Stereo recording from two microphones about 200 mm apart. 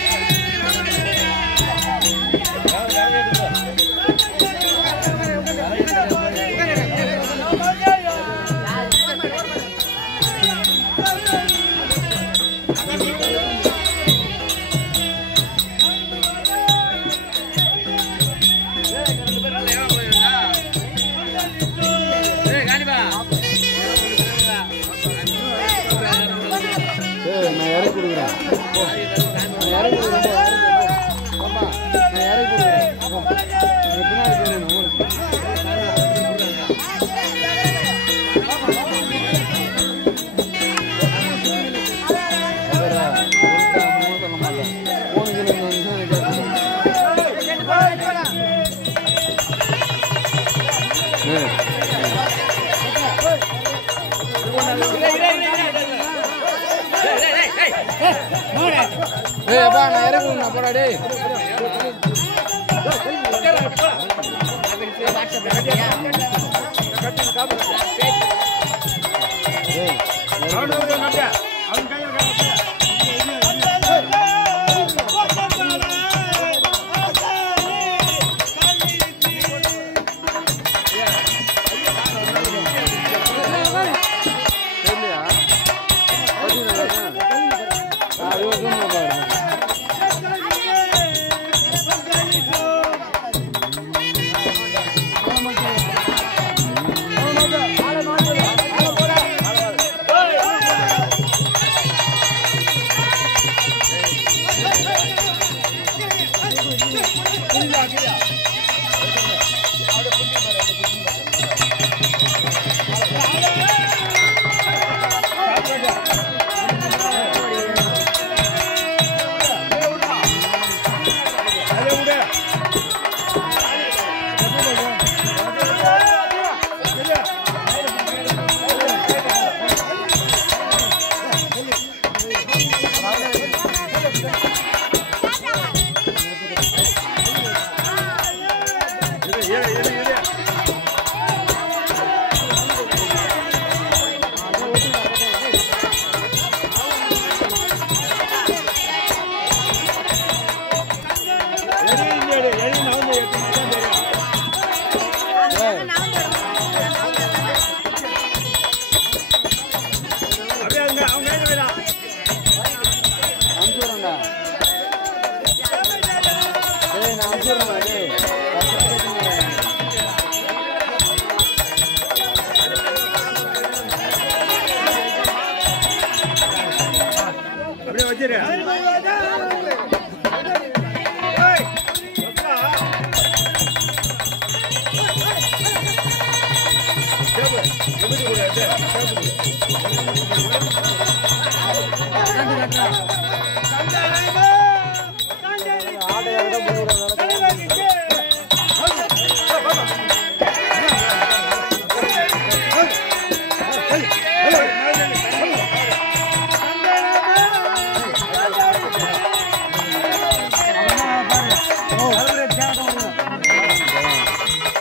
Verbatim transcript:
Hey, apa nak erek pun nak pada deh.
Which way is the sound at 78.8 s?
45° left (ahead or behind).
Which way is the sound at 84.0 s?
45° left (ahead or behind).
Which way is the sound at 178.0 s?
60° right (ahead or behind).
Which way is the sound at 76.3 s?
35° left (ahead or behind).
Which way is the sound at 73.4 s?
40° left (ahead or behind).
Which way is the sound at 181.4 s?
50° right (ahead or behind).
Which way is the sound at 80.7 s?
55° left (ahead or behind).